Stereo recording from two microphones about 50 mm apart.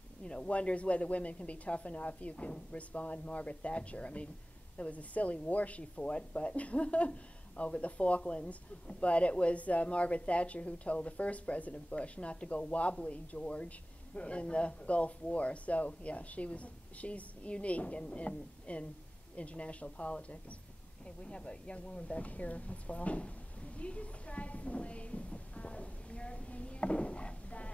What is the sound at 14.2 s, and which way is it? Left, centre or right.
Speech, left.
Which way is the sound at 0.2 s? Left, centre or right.
Left.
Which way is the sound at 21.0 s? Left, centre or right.
Left.